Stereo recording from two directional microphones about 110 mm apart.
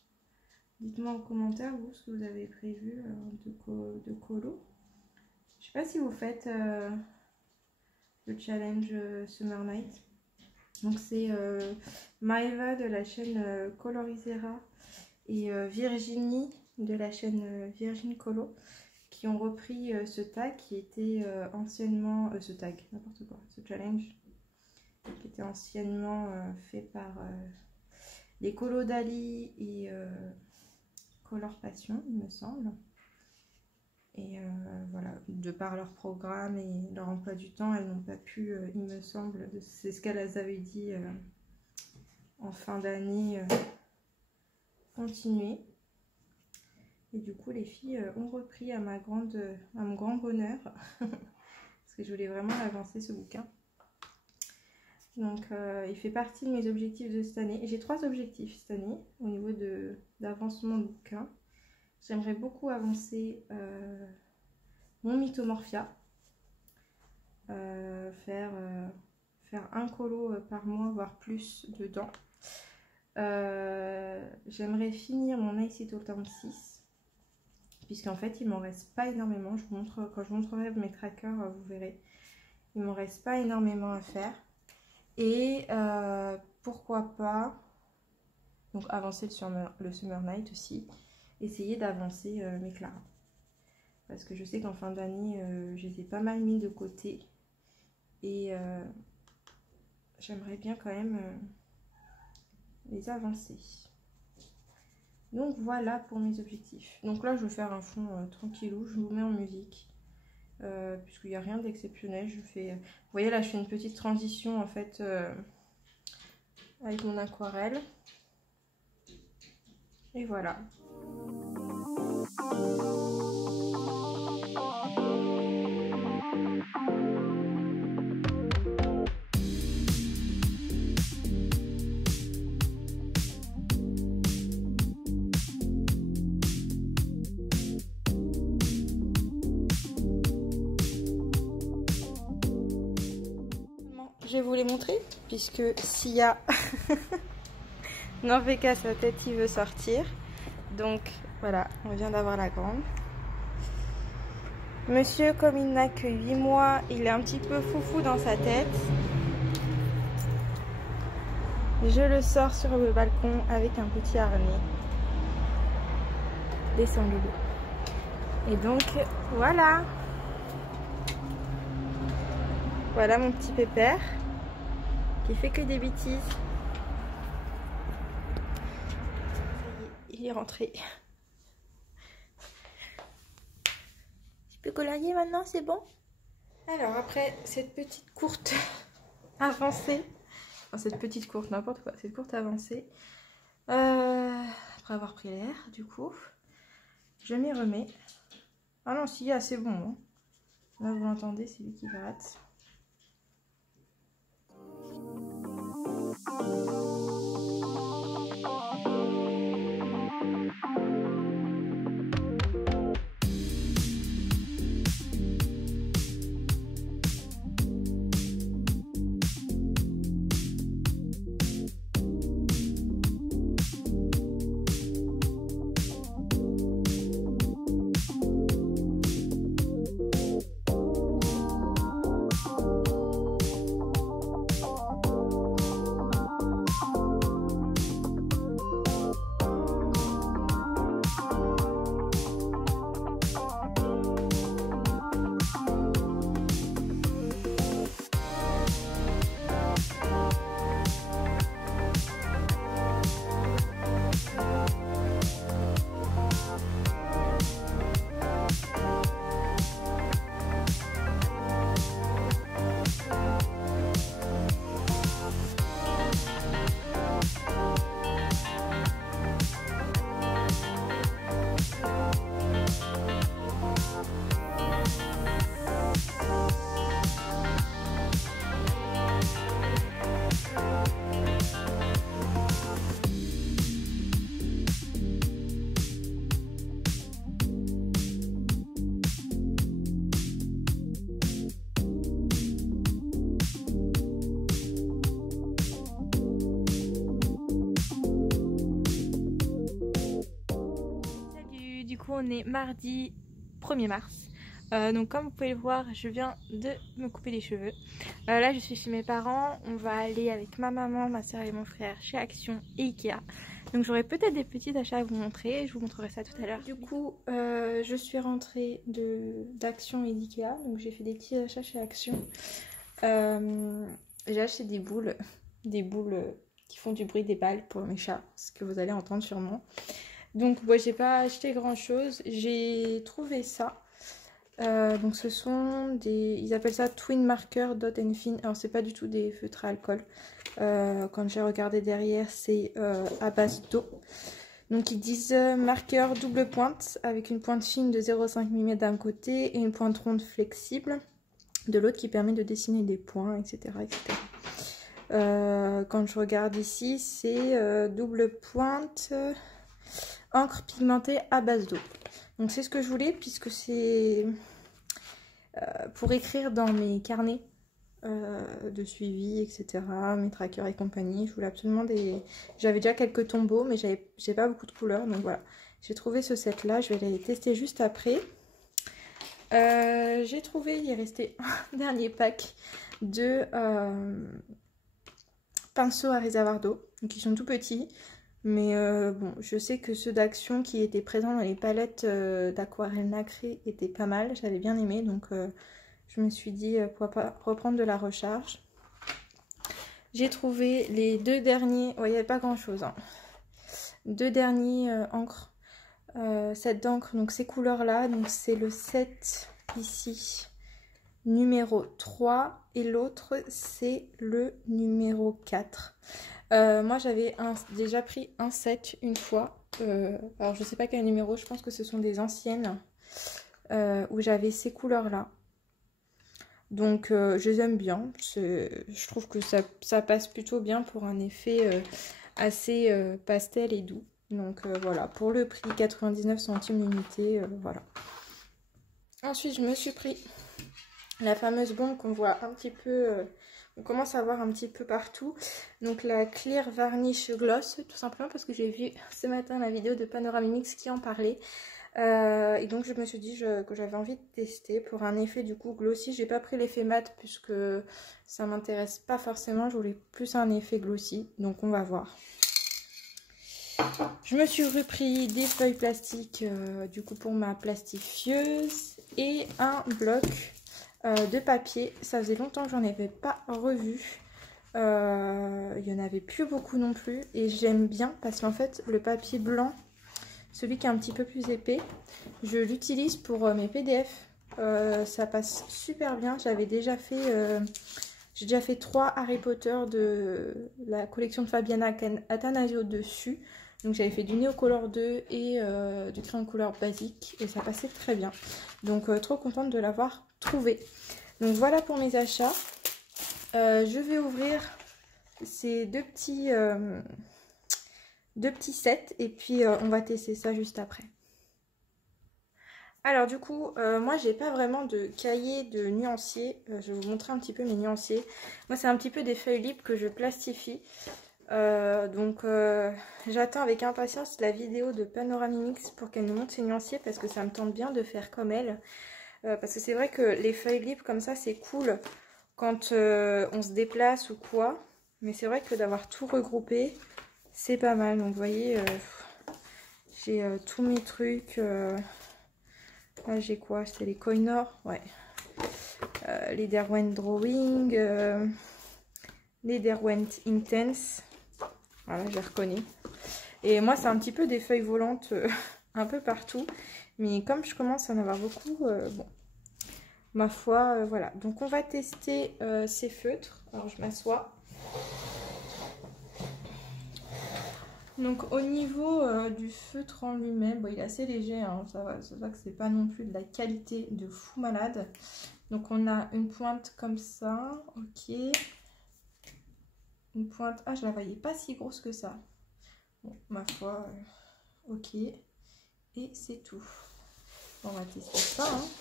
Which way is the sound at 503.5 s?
50° left (ahead or behind).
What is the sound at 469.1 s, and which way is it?
Speech, 45° left (ahead or behind).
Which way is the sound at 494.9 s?
40° left (ahead or behind).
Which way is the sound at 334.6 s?
30° left (ahead or behind).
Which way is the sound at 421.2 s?
40° left (ahead or behind).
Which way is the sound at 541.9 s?
20° left (ahead or behind).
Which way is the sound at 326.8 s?
90° left.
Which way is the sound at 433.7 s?
40° left (ahead or behind).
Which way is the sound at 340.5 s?
30° left (ahead or behind).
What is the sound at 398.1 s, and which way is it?
Speech, 40° left (ahead or behind).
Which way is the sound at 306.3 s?
Centre (ahead or behind).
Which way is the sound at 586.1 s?
35° left (ahead or behind).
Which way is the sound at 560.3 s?
65° left (ahead or behind).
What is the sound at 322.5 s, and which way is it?
Speech, 85° left.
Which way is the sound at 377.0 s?
30° left (ahead or behind).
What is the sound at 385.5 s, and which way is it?
Speech, 30° left (ahead or behind).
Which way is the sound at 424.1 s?
30° left (ahead or behind).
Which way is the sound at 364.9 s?
35° left (ahead or behind).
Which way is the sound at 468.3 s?
55° left (ahead or behind).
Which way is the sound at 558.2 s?
30° left (ahead or behind).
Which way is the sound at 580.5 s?
40° left (ahead or behind).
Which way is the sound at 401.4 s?
40° left (ahead or behind).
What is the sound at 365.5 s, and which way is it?
Speech, 35° left (ahead or behind).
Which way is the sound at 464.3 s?
85° left.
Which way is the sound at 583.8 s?
40° left (ahead or behind).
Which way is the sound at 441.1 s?
35° left (ahead or behind).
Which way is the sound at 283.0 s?
Centre (ahead or behind).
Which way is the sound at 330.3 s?
40° left (ahead or behind).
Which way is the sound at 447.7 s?
20° left (ahead or behind).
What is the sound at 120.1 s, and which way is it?
Speech, 10° right (ahead or behind).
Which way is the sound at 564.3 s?
90° left.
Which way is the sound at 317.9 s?
35° left (ahead or behind).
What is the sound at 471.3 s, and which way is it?
Speech, 30° left (ahead or behind).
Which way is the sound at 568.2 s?
35° left (ahead or behind).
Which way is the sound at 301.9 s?
10° right (ahead or behind).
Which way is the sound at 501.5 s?
35° left (ahead or behind).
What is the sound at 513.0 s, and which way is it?
A woman's voice, 15° left (ahead or behind).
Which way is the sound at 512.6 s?
Centre (ahead or behind).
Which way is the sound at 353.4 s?
30° left (ahead or behind).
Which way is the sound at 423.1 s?
25° left (ahead or behind).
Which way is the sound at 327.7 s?
30° left (ahead or behind).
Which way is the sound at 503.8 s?
30° left (ahead or behind).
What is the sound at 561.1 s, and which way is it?
Speech, 20° left (ahead or behind).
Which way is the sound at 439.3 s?
50° left (ahead or behind).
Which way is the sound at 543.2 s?
15° left (ahead or behind).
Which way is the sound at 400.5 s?
90° left.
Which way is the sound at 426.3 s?
30° left (ahead or behind).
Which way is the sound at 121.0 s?
Centre (ahead or behind).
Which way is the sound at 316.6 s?
20° left (ahead or behind).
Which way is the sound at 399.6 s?
85° left.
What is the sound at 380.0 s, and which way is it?
Speech, 70° left (ahead or behind).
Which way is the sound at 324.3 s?
25° left (ahead or behind).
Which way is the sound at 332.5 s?
45° left (ahead or behind).